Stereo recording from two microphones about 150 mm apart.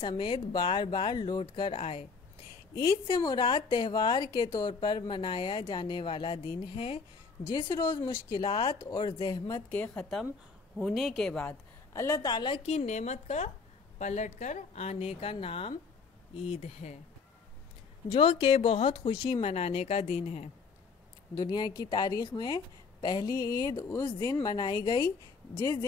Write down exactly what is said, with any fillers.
समेत बार बार लौट कर आए। ईद से मुराद त्यौहार के तौर पर मनाया जाने वाला दिन है, जिस रोज़ मुश्किलात और ज़हमत के ख़त्म होने के बाद अल्लाह ताला की नेमत का पलट कर आने का नाम ईद है, जो कि बहुत खुशी मनाने का दिन है। दुनिया की तारीख़ में पहली ईद उस दिन मनाई गई जिस दिन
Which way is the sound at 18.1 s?
35° left (ahead or behind).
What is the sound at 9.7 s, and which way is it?
A man's voice, 10° left (ahead or behind).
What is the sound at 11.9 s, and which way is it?
A woman's voice, 20° left (ahead or behind).